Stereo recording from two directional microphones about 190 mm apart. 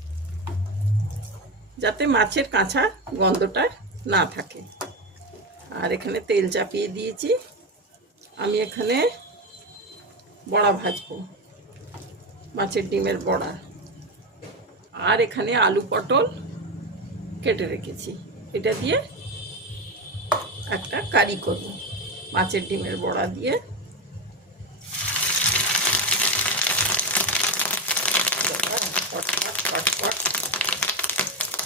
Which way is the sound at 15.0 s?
65° right (ahead or behind).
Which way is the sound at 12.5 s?
60° right (ahead or behind).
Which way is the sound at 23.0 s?
60° right (ahead or behind).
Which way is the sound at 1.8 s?
65° right (ahead or behind).